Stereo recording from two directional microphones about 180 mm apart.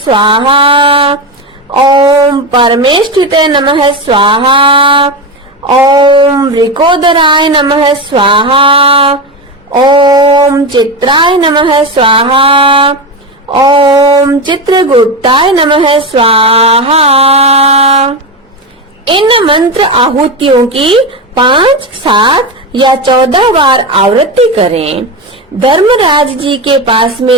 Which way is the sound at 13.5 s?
30° right (ahead or behind).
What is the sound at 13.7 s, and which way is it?
Speech, 25° right (ahead or behind).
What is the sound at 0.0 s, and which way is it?
Speech, 25° right (ahead or behind).